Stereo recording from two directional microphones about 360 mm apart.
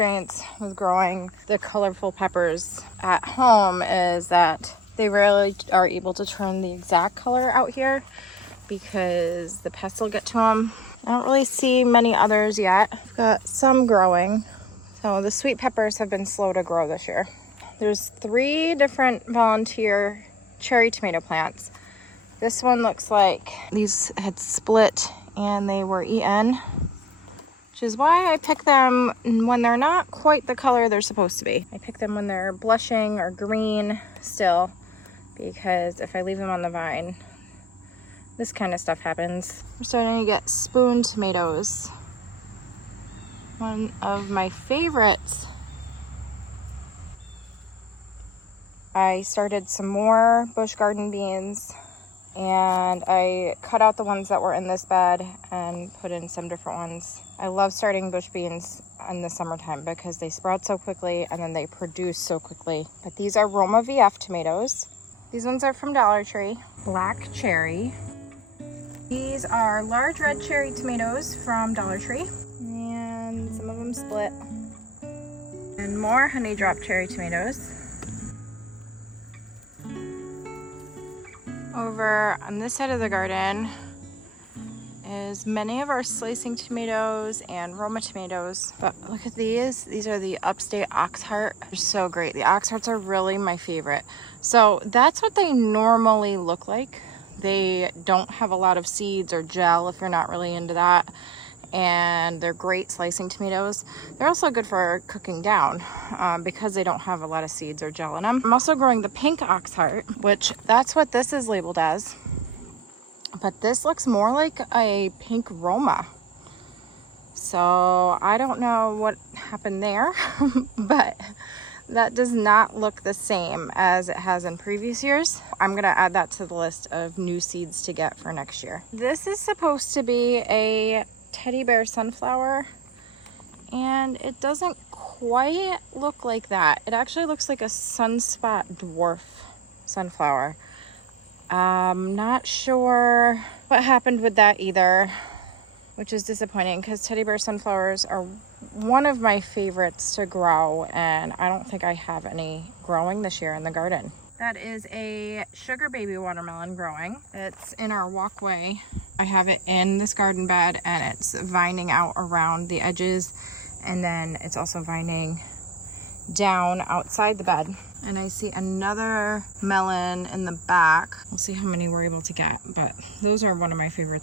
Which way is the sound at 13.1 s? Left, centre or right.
Centre.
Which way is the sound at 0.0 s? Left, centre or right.
Centre.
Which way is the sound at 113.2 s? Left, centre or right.
Centre.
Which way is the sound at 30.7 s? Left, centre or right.
Centre.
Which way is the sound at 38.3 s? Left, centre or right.
Centre.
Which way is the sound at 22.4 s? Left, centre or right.
Centre.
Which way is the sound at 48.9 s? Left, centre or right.
Centre.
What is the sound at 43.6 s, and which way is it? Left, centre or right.
Speech, centre.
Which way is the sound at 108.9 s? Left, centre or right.
Centre.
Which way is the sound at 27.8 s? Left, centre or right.
Centre.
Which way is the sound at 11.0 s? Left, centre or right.
Centre.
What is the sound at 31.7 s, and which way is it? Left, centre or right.
A woman's voice, centre.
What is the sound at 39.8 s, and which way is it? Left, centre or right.
Speech, centre.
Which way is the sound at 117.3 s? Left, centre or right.
Centre.